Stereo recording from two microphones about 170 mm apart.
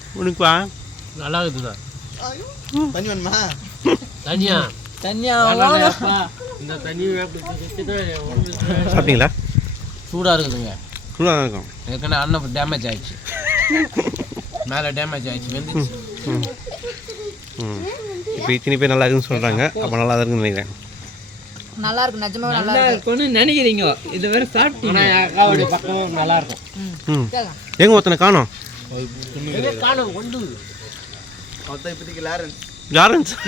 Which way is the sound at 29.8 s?
70° left (ahead or behind).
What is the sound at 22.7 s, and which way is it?
Speech, 90° right.